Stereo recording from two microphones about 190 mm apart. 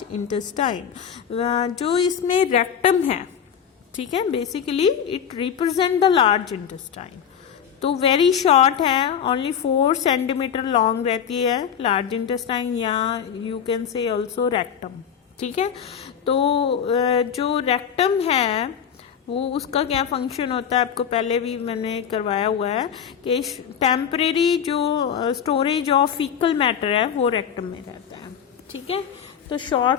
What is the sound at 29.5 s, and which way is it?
A woman's voice, 25° left (ahead or behind).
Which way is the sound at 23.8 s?
30° left (ahead or behind).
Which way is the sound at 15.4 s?
35° left (ahead or behind).